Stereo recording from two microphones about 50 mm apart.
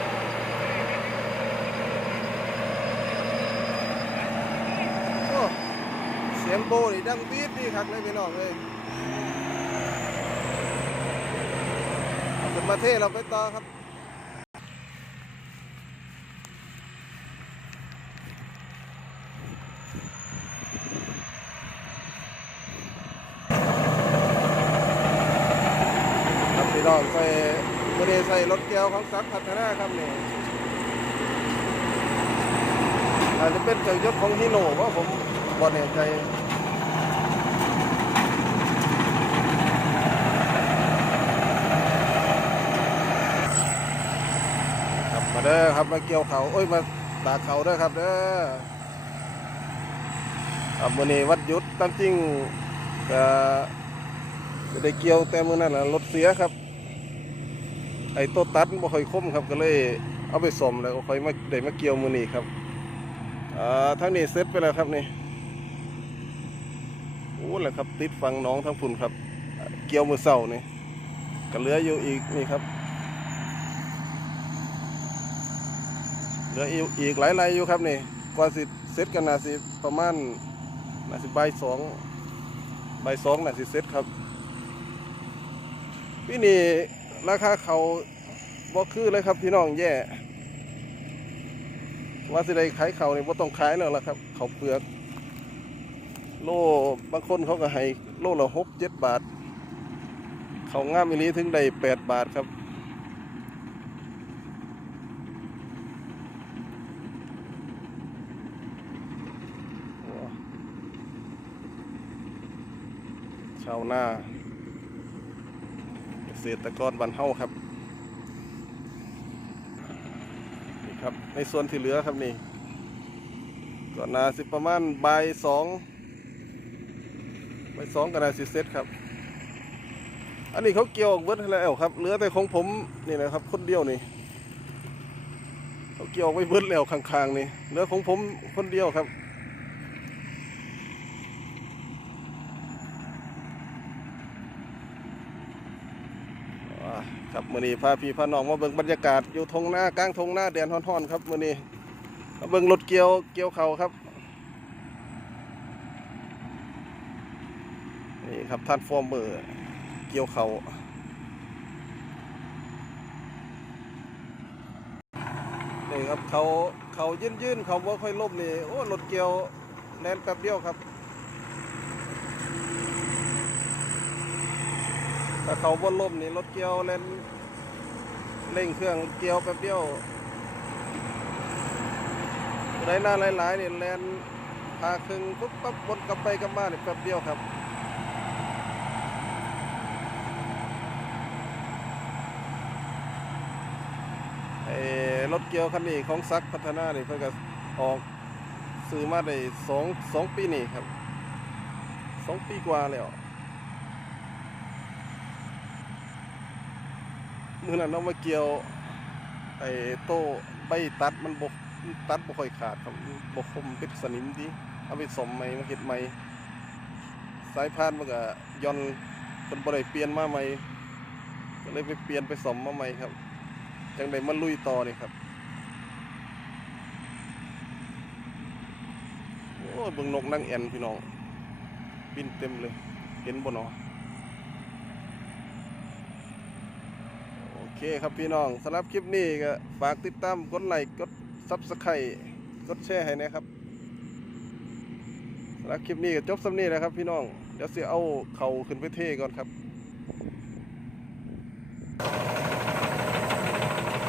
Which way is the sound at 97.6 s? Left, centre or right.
Left.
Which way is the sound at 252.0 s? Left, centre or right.
Right.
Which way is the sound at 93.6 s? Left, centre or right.
Centre.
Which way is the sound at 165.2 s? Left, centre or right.
Left.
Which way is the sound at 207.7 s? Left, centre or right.
Centre.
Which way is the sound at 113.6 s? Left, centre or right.
Left.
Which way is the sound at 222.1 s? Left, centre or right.
Left.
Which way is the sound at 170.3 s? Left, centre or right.
Left.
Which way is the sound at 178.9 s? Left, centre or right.
Left.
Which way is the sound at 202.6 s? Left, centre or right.
Right.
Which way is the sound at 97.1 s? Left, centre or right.
Left.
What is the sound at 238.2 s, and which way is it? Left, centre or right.
Speech, left.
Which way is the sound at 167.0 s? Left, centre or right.
Left.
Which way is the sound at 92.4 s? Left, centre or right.
Left.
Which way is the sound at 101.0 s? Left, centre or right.
Centre.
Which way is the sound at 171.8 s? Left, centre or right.
Left.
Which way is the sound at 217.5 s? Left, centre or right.
Left.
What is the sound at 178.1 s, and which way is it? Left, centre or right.
Vehicle, left.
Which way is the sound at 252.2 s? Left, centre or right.
Right.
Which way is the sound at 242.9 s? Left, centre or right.
Left.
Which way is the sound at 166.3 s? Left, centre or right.
Left.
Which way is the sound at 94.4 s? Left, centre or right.
Left.